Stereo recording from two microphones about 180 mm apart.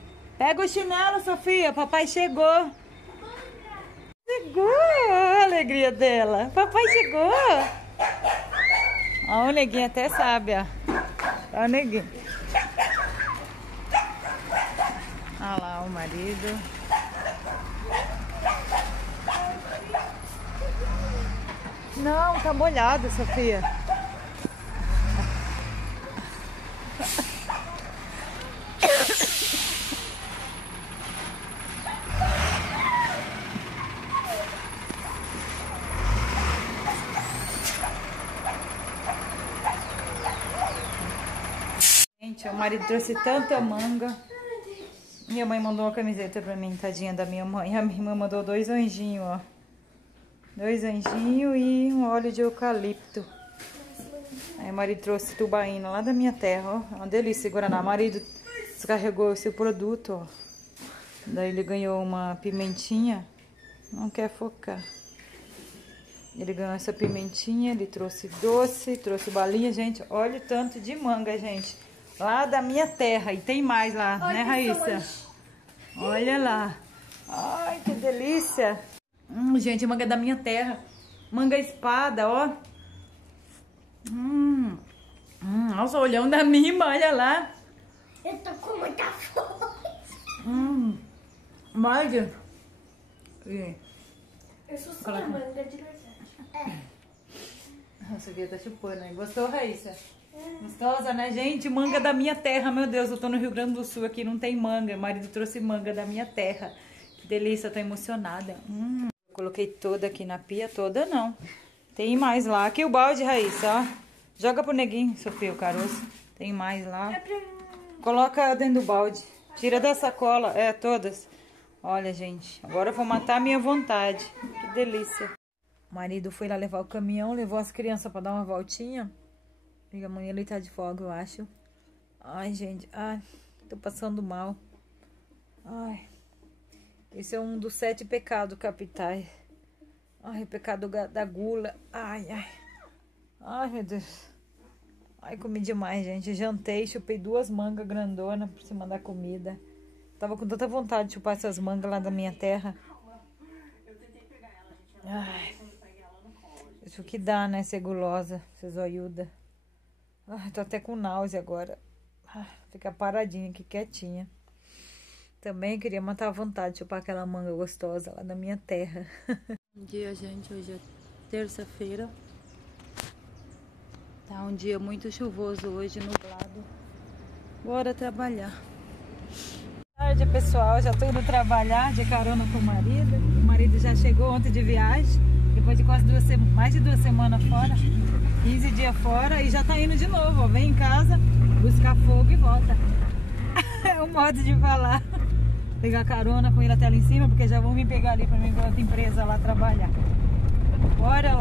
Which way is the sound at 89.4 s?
50° right (ahead or behind).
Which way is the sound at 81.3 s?
10° left (ahead or behind).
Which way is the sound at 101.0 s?
Centre (ahead or behind).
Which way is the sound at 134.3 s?
Centre (ahead or behind).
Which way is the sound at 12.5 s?
60° left (ahead or behind).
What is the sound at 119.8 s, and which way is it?
A woman's voice, 15° left (ahead or behind).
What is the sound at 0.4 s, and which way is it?
Speech, 10° left (ahead or behind).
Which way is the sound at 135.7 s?
15° right (ahead or behind).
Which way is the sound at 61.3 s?
Centre (ahead or behind).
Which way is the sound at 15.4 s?
5° right (ahead or behind).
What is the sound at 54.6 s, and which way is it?
Speech, centre (ahead or behind).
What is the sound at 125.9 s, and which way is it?
A man's voice, centre (ahead or behind).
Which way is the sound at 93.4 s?
15° right (ahead or behind).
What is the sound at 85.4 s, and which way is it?
Speech, 5° right (ahead or behind).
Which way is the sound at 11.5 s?
10° right (ahead or behind).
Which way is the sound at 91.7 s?
20° right (ahead or behind).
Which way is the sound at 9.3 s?
5° left (ahead or behind).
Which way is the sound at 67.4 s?
5° right (ahead or behind).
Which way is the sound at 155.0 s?
15° right (ahead or behind).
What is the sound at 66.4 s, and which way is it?
Speech, centre (ahead or behind).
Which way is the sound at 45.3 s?
Centre (ahead or behind).